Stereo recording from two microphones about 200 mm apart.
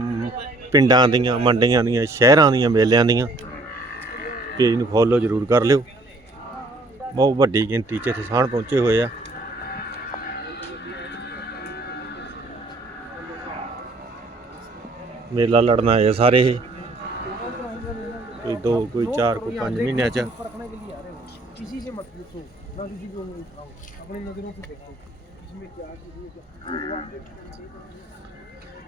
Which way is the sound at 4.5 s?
15° right (ahead or behind).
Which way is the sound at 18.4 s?
20° right (ahead or behind).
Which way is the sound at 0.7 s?
20° right (ahead or behind).